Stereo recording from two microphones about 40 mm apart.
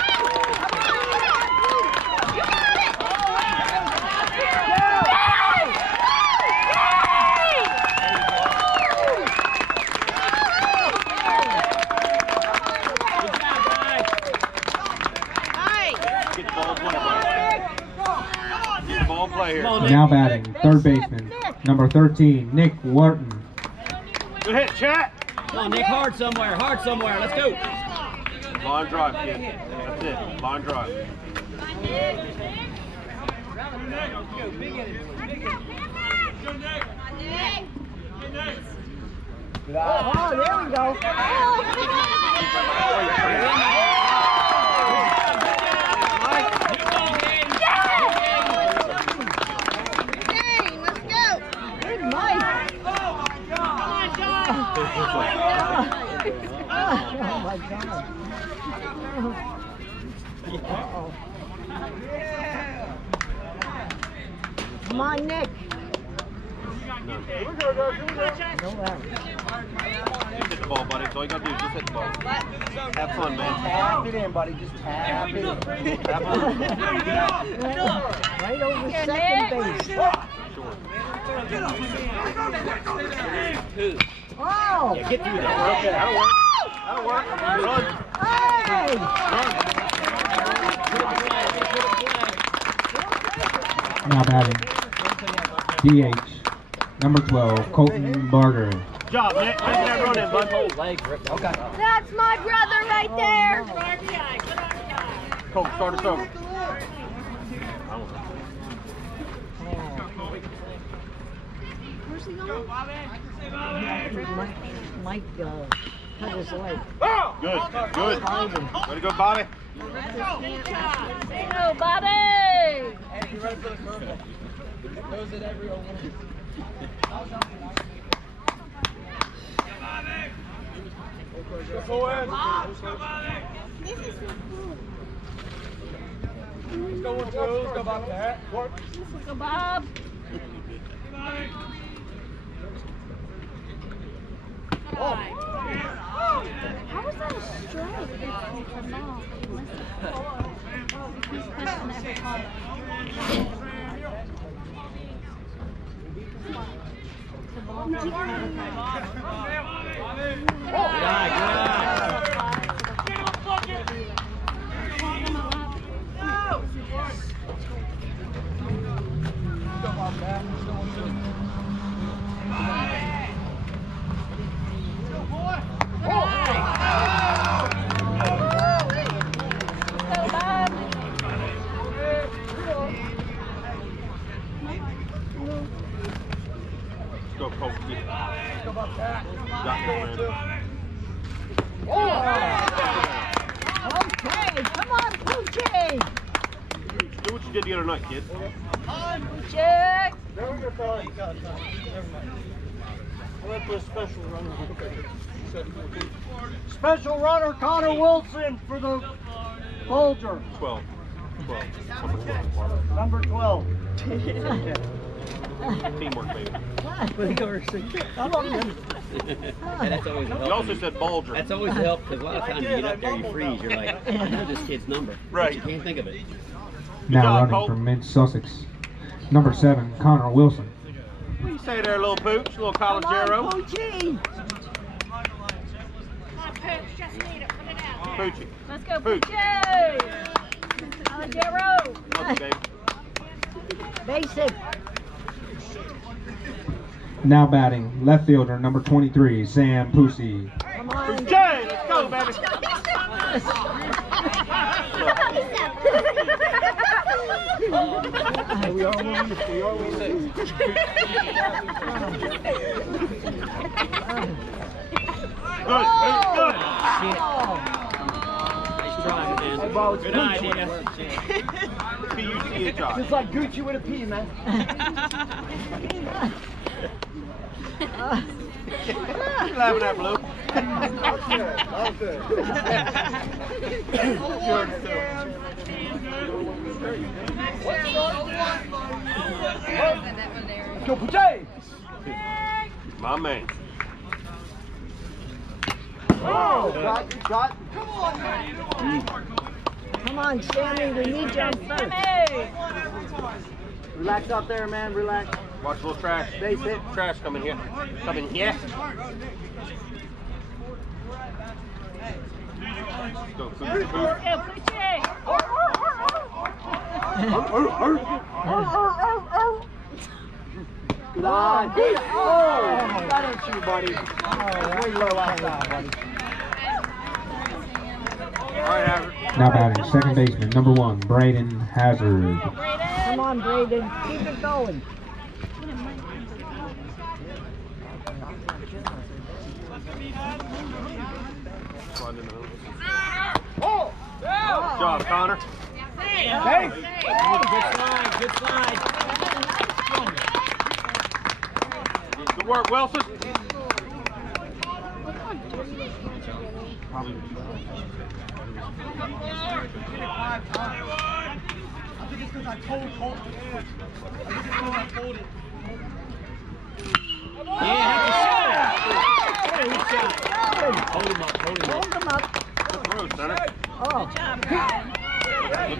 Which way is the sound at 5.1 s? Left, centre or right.
Left.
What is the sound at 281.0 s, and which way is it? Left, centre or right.
Speech, left.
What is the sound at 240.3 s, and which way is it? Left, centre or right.
Run, left.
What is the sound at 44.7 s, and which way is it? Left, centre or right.
Run, left.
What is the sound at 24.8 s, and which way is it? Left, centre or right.
Speech, left.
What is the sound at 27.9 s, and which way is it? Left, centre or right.
Run, left.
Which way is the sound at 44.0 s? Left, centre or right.
Left.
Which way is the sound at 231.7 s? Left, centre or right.
Left.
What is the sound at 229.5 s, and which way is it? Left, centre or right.
Speech, left.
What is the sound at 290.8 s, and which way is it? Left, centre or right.
Speech, left.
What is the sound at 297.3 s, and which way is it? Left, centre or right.
Speech, left.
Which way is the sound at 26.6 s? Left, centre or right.
Left.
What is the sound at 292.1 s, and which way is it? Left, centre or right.
Run, left.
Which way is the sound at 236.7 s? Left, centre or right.
Left.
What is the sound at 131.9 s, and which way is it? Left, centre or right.
Speech, centre.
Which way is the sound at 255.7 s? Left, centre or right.
Left.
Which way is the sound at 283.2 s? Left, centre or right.
Left.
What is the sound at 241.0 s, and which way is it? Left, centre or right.
Speech, left.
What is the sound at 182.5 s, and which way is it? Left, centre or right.
Music, left.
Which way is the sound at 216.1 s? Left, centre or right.
Left.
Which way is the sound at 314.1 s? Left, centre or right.
Left.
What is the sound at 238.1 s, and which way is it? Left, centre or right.
Speech, left.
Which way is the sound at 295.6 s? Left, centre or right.
Left.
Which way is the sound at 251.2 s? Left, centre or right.
Left.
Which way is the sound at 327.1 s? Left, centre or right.
Left.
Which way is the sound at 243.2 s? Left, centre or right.
Centre.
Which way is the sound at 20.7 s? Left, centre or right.
Centre.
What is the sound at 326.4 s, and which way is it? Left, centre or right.
Run, left.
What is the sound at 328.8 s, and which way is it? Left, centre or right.
Run, left.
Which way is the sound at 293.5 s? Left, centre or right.
Left.